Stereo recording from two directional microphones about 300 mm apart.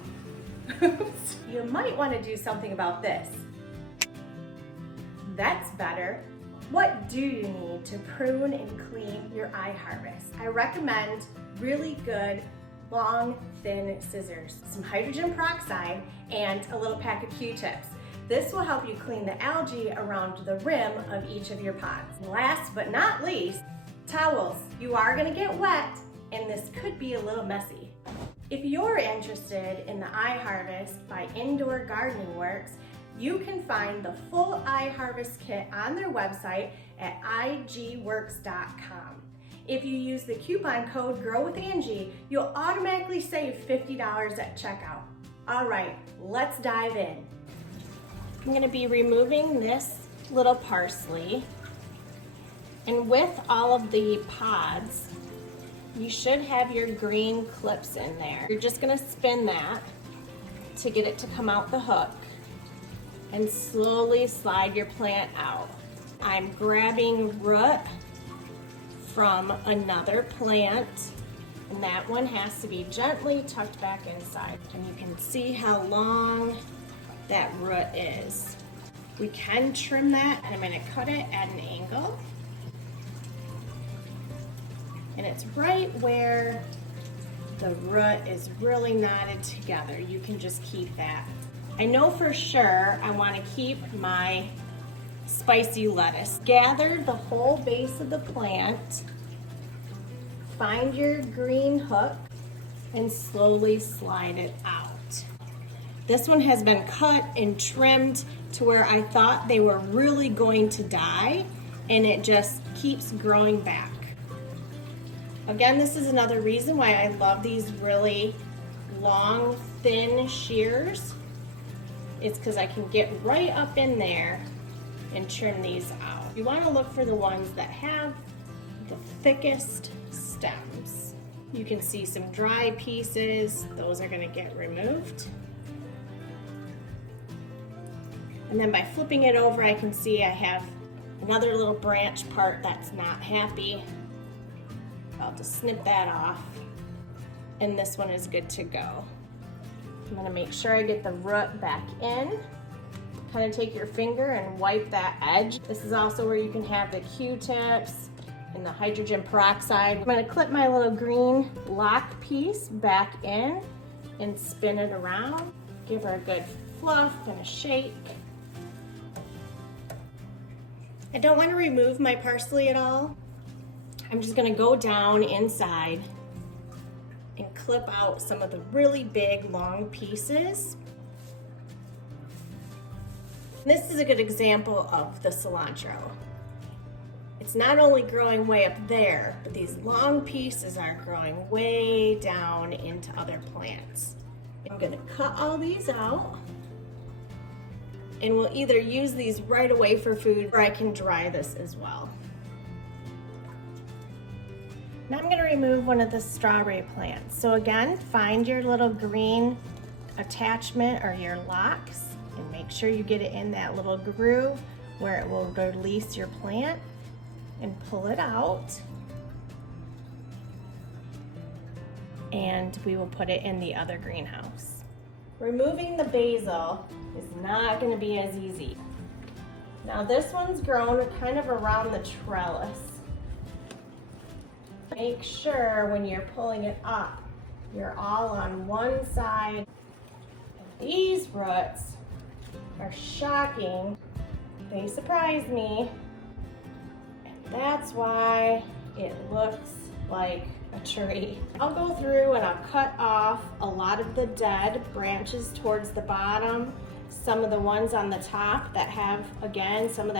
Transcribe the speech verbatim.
You might want to do something about this. That's better. What do you need to prune and clean your iHarvest? I recommend really good, long, thin scissors, some hydrogen peroxide, and a little pack of Q-tips. This will help you clean the algae around the rim of each of your pots. Last but not least, towels. You are gonna get wet, and this could be a little messy. If you're interested in the iHarvest by Indoor Gardening Works, you can find the full iHarvest kit on their website at I G works dot com. If you use the coupon code Grow with Angie, you'll automatically save fifty dollars at checkout. All right, let's dive in. I'm gonna be removing this little parsley, and with all of the pods, you should have your green clips in there. You're just gonna spin that to get it to come out the hook and slowly slide your plant out. I'm grabbing root from another plant, and that one has to be gently tucked back inside. And you can see how long that root is. We can trim that, and I'm gonna cut it at an angle. And it's right where the root is really knotted together. You can just keep that. I know for sure I want to keep my spicy lettuce. Gather the whole base of the plant, find your green hook, and slowly slide it out. This one has been cut and trimmed to where I thought they were really going to die, and it just keeps growing back. Again, this is another reason why I love these really long, thin shears. It's because I can get right up in there and trim these out. You want to look for the ones that have the thickest stems. You can see some dry pieces. Those are going to get removed. And then by flipping it over, I can see I have another little branch part that's not happy. I'll just snip that off. And this one is good to go. I'm gonna make sure I get the root back in. Kind of take your finger and wipe that edge. This is also where you can have the Q-tips and the hydrogen peroxide. I'm gonna clip my little green lock piece back in and spin it around. Give her a good fluff and a shake. I don't want to remove my parsley at all. I'm just gonna go down inside and clip out some of the really big long pieces. This is a good example of the cilantro. It's not only growing way up there, but these long pieces are growing way down into other plants. I'm gonna cut all these out, and we'll either use these right away for food, or I can dry this as well. Now I'm gonna remove one of the strawberry plants. So again, find your little green attachment or your locks, and make sure you get it in that little groove where it will release your plant, and pull it out. And we will put it in the other greenhouse. Removing the basil is not gonna be as easy. Now this one's grown kind of around the trellis. Make sure when you're pulling it up, you're all on one side. These roots are shocking. They surprise me. And that's why it looks like a tree. I'll go through and I'll cut off a lot of the dead branches towards the bottom, some of the ones on the top that have, again, some of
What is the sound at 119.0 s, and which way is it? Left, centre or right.
A woman's voice, left.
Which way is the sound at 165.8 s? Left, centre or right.
Centre.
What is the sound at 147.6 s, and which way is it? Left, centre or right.
A woman's voice, left.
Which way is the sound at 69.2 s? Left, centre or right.
Centre.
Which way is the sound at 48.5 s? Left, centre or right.
Left.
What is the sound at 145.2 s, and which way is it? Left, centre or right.
A woman's voice, left.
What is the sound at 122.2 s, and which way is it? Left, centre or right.
A woman's voice, left.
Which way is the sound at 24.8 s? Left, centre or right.
Centre.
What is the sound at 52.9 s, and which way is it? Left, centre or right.
Speech, centre.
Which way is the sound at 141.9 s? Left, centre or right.
Left.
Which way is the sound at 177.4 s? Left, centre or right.
Left.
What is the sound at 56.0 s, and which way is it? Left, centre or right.
A woman's voice, centre.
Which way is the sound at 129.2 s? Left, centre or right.
Left.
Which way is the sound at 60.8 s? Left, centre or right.
Centre.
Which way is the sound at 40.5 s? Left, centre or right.
Centre.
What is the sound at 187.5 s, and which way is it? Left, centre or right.
Speech, left.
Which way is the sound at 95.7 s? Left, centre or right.
Left.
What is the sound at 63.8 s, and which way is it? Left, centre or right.
A woman's voice, centre.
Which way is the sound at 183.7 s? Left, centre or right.
Left.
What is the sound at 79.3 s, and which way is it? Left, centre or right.
A woman's voice, left.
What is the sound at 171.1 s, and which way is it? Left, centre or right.
Speech, left.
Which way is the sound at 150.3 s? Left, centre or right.
Centre.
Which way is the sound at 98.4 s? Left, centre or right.
Centre.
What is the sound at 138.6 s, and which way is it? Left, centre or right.
A woman's voice, left.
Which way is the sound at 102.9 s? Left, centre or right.
Centre.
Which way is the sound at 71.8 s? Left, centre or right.
Centre.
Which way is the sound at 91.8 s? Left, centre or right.
Centre.